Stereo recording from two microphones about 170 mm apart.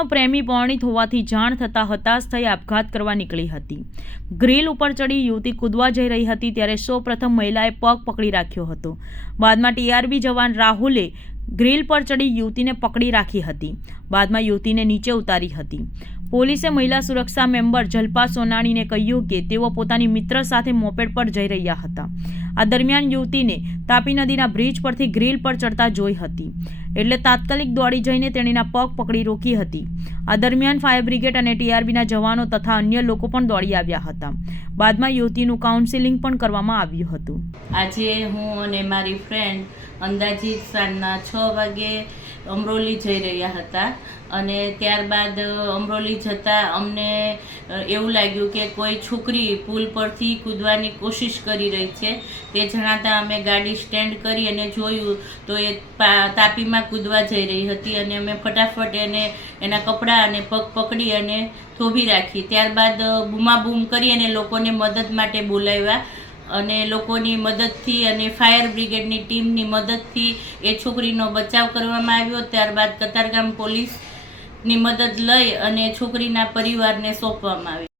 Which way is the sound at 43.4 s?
15° right (ahead or behind).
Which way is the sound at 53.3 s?
10° right (ahead or behind).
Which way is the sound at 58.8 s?
10° right (ahead or behind).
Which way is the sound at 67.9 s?
45° right (ahead or behind).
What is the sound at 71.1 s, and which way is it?
Speech, 10° right (ahead or behind).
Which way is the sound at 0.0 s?
10° left (ahead or behind).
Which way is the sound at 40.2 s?
15° right (ahead or behind).